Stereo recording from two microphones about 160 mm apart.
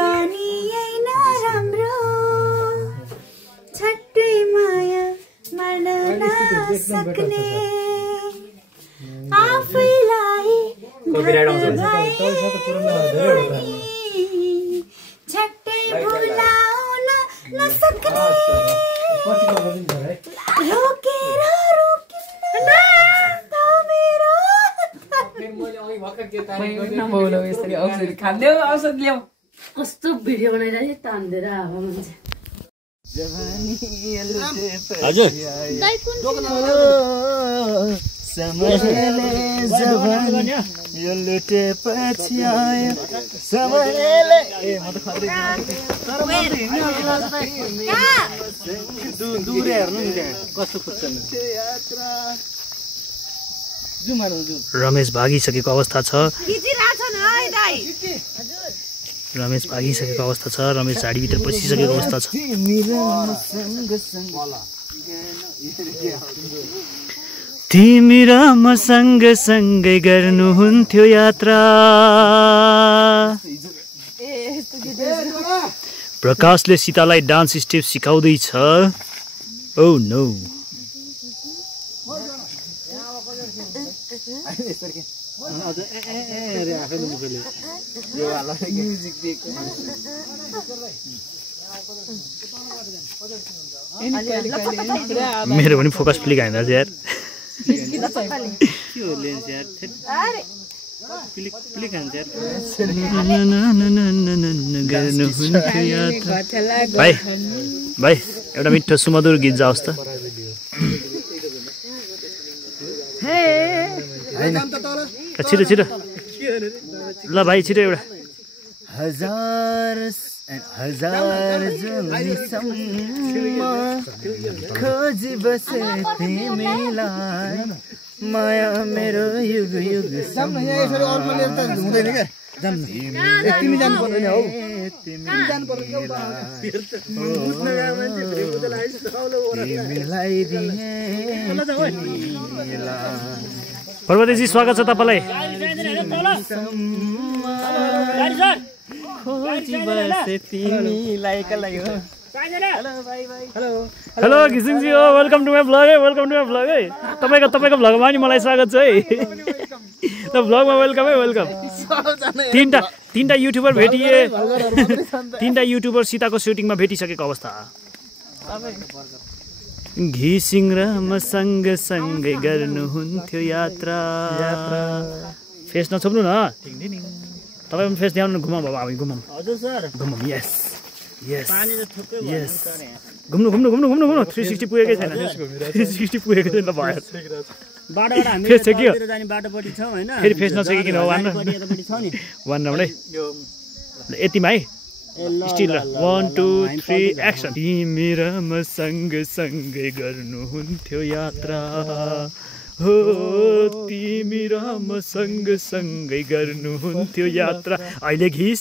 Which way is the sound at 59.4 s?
10° left (ahead or behind).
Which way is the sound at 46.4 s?
10° right (ahead or behind).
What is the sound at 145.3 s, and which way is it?
Speech, 30° left (ahead or behind).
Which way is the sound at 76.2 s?
Centre (ahead or behind).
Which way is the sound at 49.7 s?
10° right (ahead or behind).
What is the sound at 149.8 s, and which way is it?
Speech, 10° left (ahead or behind).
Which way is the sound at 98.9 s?
55° right (ahead or behind).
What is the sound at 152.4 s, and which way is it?
Speech, 70° right (ahead or behind).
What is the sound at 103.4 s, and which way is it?
Cricket, 5° left (ahead or behind).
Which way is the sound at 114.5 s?
85° left.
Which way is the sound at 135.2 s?
90° right.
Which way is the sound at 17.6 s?
25° right (ahead or behind).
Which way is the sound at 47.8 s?
5° left (ahead or behind).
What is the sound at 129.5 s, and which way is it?
Cricket, 15° right (ahead or behind).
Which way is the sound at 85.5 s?
50° right (ahead or behind).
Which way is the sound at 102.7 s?
Centre (ahead or behind).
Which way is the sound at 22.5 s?
20° right (ahead or behind).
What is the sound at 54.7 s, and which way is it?
Cricket, 5° left (ahead or behind).